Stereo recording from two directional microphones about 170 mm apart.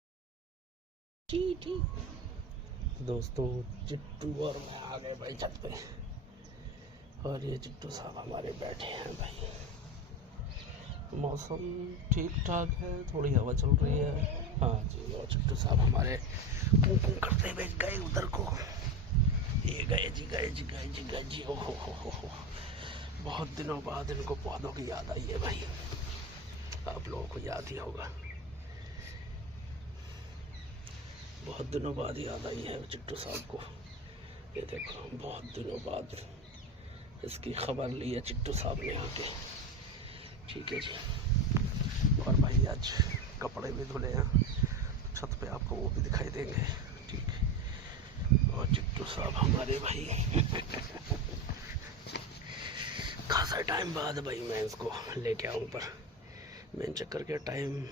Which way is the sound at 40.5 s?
30° right (ahead or behind).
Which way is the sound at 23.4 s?
10° right (ahead or behind).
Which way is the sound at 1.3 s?
30° right (ahead or behind).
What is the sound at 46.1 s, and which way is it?
Speech, 20° right (ahead or behind).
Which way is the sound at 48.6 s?
30° right (ahead or behind).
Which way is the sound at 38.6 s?
35° right (ahead or behind).